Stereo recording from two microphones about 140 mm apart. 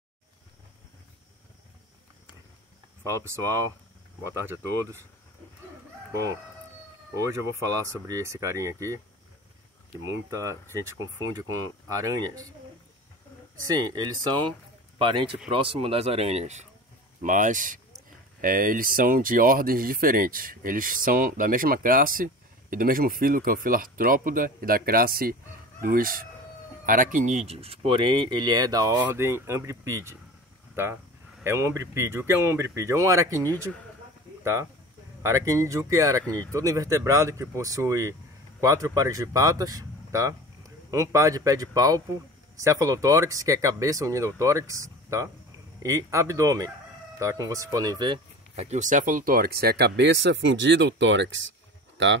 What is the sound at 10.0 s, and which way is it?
Speech, 20° right (ahead or behind).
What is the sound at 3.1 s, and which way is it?
Speech, 20° right (ahead or behind).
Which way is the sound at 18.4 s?
85° right.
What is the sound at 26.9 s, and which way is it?
Speech, 70° right (ahead or behind).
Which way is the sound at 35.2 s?
20° right (ahead or behind).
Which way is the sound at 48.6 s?
55° right (ahead or behind).